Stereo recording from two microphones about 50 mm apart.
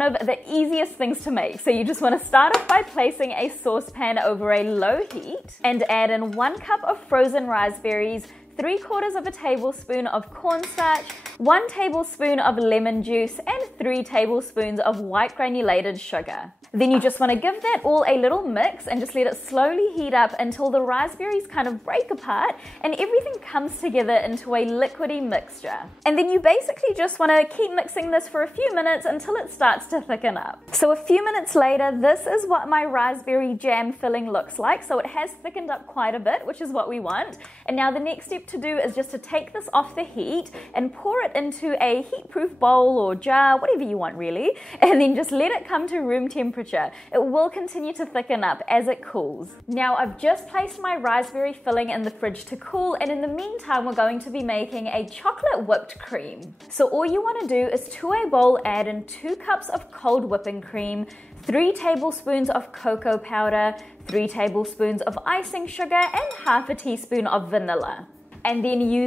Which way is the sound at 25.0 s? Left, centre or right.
Centre.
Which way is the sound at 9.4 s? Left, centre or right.
Centre.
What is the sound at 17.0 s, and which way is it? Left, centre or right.
Speech, left.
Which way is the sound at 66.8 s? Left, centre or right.
Centre.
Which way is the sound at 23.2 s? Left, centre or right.
Left.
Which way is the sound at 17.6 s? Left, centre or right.
Left.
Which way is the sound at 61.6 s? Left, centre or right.
Left.